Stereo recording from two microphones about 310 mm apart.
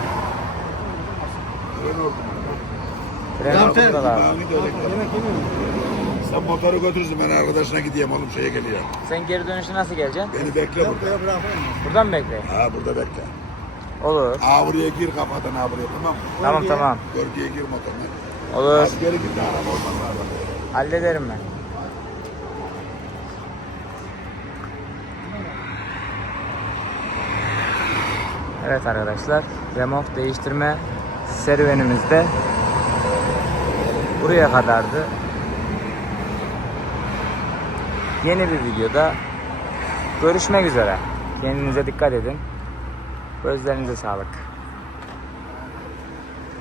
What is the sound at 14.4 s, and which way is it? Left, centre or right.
Speech, left.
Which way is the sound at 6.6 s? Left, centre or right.
Left.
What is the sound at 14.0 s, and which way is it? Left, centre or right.
Speech, centre.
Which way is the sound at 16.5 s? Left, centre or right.
Centre.